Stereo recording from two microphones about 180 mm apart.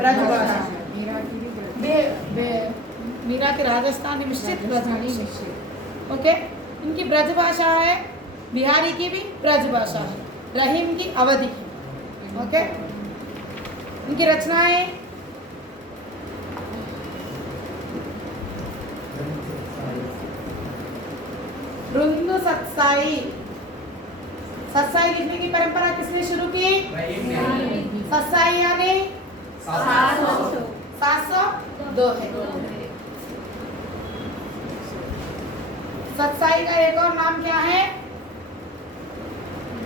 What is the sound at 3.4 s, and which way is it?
A woman's voice, 30° right (ahead or behind).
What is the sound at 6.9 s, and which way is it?
A woman's voice, 30° right (ahead or behind).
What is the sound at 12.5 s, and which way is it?
A woman's voice, 20° right (ahead or behind).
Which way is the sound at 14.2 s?
25° right (ahead or behind).